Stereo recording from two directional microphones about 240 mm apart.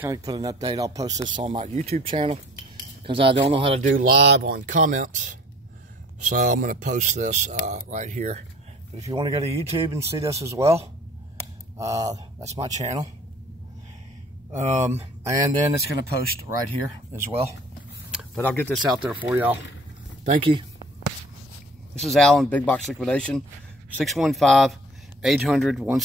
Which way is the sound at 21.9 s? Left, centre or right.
Centre.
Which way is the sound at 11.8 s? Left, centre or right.
Centre.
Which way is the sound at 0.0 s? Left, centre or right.
Centre.